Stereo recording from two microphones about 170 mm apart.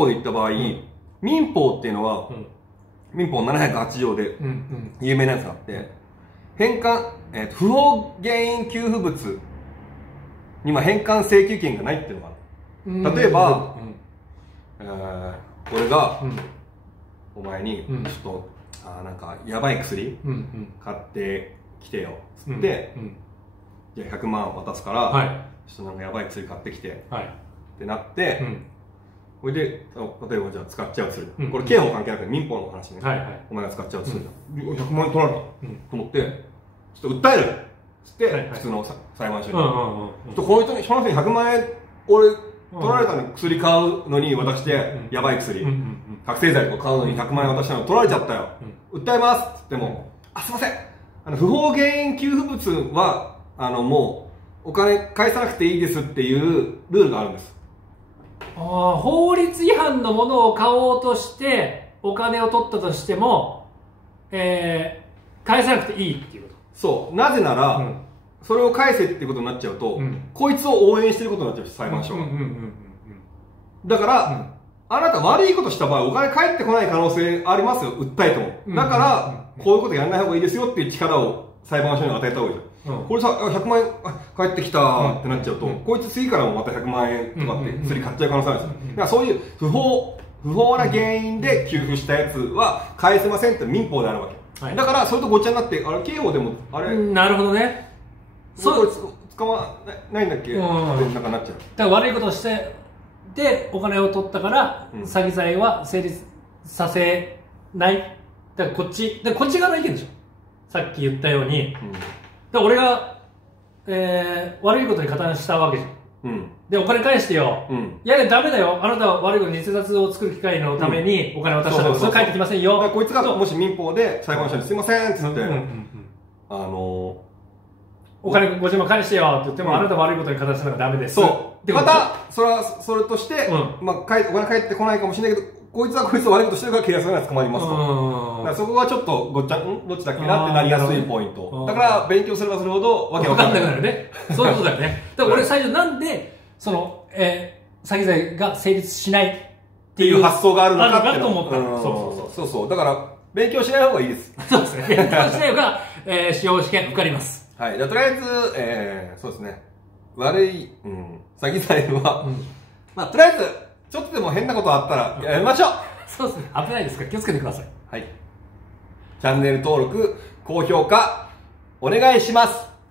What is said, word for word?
で言った場合、うん、民法っていうのは、うん、民法ななひゃくはち条で有名なやつがあって、返還、えー、と不法原因給付物には返還請求権がないっていうのがある。例えば、うん、えー、俺が、うん、お前に、うん、ちょっとあなんかやばい薬、うんうん、買ってきてよっつって、うんうん、じゃあひゃくまん渡すから、はい、ちょっとなんかやばい薬買ってきて、はい、ってなって、うん、これで例えばじゃあ使っちゃうとする、うん、これ刑法関係なくて民法の話ね、はいはい、お前が使っちゃうとするじゃん、うん、ひゃくまん円取られた、うん、と思ってちょっと訴えるっつって、はいはい、普通の裁判所に、この人にその人にひゃくまん円俺取られたのに薬買うのに渡して、うん、やばい薬、うん、覚醒剤とか買うのにひゃくまん円渡したの取られちゃったよ、うん、訴えますっつっても、あ、すいません、あの不法原因給付物はあのもうお金返さなくていいですっていうルールがあるんです。あ、法律違反のものを買おうとしてお金を取ったとしても、えー、返さなくていいっていうこと。そう、なぜなら、うん、それを返せってことになっちゃうと、うん、こいつを応援してることになっちゃうし、裁判所が。だから、うん、あなた悪いことした場合お金返ってこない可能性ありますよ、訴えても。だから、こういうことやらない方がいいですよっていう力を裁判所に与えた方がいい。うん、これさ、ひゃくまん円返ってきたってなっちゃうと、うん、こいつ次からもまたひゃくまん円とかって薬買っちゃう可能性あるんですよ。だからそういう不法、不法な原因で給付したやつは返せませんって民法であるわけ。はい、だからそれとごっちゃになって、あれ刑法でもあれ、なるほどね。そう、捕まないんだっけ、なんかなっちゃう。だから悪いことをしてでお金を取ったから、うん、詐欺罪は成立させない。だからこっち、だからこっち側の意見でしょ。さっき言ったように。うん、で俺が、えー、悪いことに加担したわけじゃん、うん、でお金返してよ、うん、いやいやダメだよ、あなたは悪いことに偽札を作る機会のためにお金を渡したらそれ返ってきませんよ。だからこいつがもし民法で裁判所にすいませんっつって、あのー、お金ごじゅうまん返してよって言っても、うん、あなたは悪いことに加担したのがダメです。そうまたそれはそれとして、うん、まあ、お金返ってこないかもしれないけど、こいつはこいつは悪いことしてるから警察が捕まりますと。だからそこがちょっとごっちゃん、どっちだっけなってなりやすいポイント。だから勉強すればするほどわけわかんなくなるね。そういうことだよね。だから俺最初なんで、その、えー、詐欺罪が成立しないっていう発想があるのかっていうの。あるかと思った。そうそうそう。そうそう。だから勉強しない方がいいです。そうですね。勉強しない方が、えー、司法試験受かります。はい。じゃあとりあえず、えー、そうですね。悪い、うん、詐欺罪は、うん、まあとりあえず、ちょっとでも変なことあったらやめましょう。そうですね。危ないですから気をつけてください。はい。チャンネル登録、高評価、お願いします。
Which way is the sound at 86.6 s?
10° left (ahead or behind).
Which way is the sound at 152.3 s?
10° left (ahead or behind).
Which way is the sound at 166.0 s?
10° right (ahead or behind).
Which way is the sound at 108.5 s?
20° right (ahead or behind).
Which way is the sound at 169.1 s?
10° left (ahead or behind).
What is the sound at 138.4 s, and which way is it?
A man's voice, 10° left (ahead or behind).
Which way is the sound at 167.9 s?
10° left (ahead or behind).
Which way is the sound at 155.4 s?
10° right (ahead or behind).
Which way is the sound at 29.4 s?
10° left (ahead or behind).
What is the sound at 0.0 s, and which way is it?
A man's voice, 10° left (ahead or behind).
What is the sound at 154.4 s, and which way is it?
Speech, 10° right (ahead or behind).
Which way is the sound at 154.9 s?
10° left (ahead or behind).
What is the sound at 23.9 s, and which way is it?
Speech, 5° left (ahead or behind).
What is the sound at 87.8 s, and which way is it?
A man's voice, 10° left (ahead or behind).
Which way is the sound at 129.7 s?
15° right (ahead or behind).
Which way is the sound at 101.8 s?
20° right (ahead or behind).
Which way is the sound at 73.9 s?
10° left (ahead or behind).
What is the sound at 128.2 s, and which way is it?
Speech, 20° right (ahead or behind).